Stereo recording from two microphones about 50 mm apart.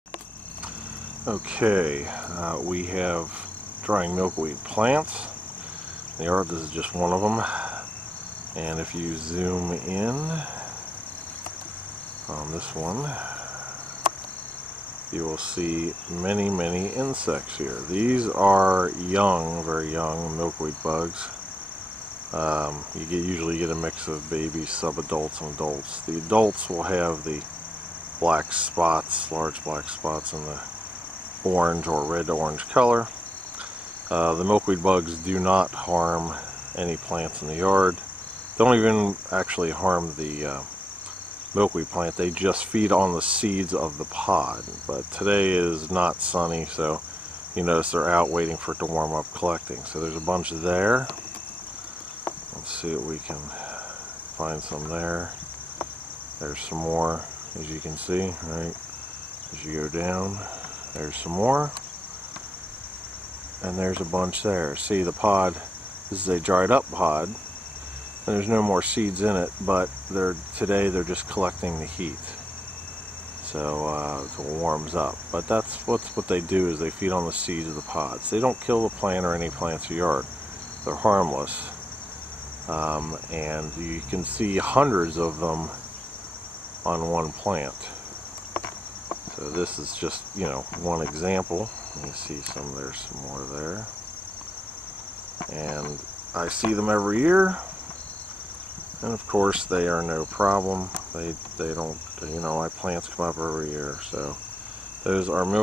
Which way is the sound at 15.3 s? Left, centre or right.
Right.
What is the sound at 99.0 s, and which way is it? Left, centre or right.
Speech, right.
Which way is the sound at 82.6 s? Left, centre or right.
Right.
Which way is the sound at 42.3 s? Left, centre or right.
Right.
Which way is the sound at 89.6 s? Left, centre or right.
Right.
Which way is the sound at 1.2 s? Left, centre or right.
Right.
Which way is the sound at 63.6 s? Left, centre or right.
Right.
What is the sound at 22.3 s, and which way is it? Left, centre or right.
Speech, right.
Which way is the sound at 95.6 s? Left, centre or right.
Right.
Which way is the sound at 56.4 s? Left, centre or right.
Right.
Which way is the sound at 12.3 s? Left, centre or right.
Right.